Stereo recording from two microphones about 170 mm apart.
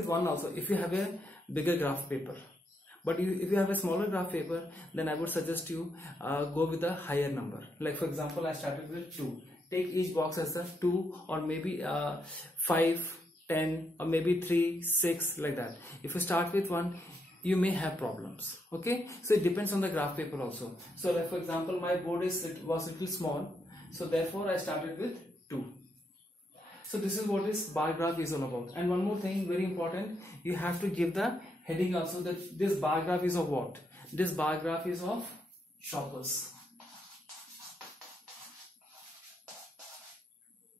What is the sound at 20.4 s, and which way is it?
Speech, 10° left (ahead or behind).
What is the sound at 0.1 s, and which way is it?
Speech, 15° left (ahead or behind).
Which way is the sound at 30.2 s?
10° left (ahead or behind).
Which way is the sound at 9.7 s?
20° left (ahead or behind).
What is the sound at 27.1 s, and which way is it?
Speech, 10° left (ahead or behind).